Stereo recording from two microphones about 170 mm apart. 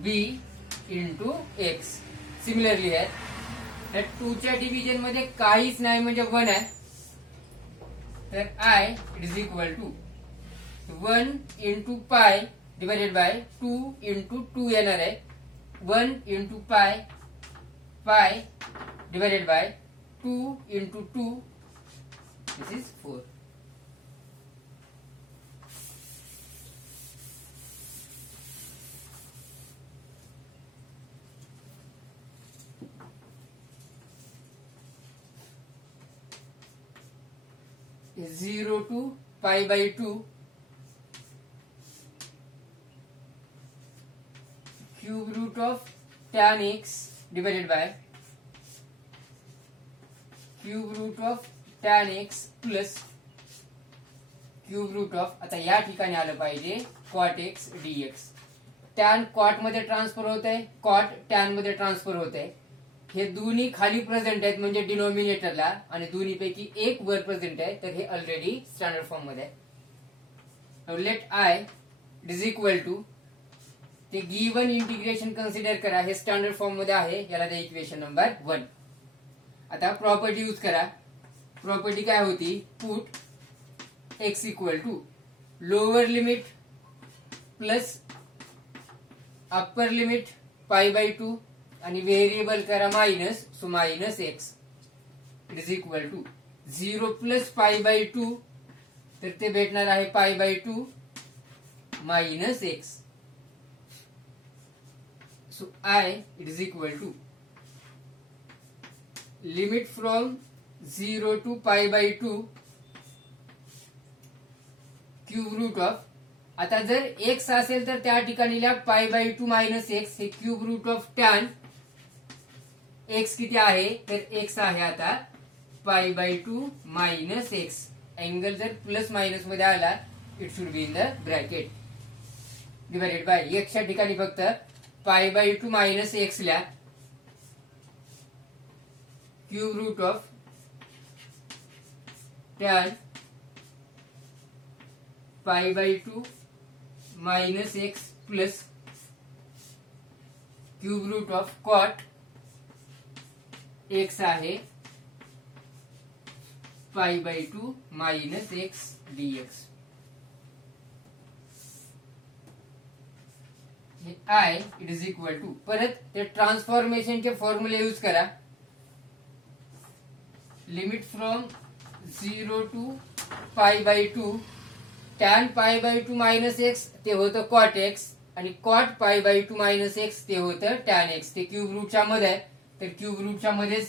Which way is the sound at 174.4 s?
Centre (ahead or behind).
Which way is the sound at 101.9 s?
15° left (ahead or behind).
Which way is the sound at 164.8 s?
10° left (ahead or behind).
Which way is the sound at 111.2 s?
20° left (ahead or behind).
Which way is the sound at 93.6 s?
20° left (ahead or behind).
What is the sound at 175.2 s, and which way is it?
A woman's voice, 20° left (ahead or behind).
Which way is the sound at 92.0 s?
10° left (ahead or behind).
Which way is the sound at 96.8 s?
20° left (ahead or behind).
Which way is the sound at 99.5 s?
20° left (ahead or behind).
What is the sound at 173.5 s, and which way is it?
A woman's voice, 15° left (ahead or behind).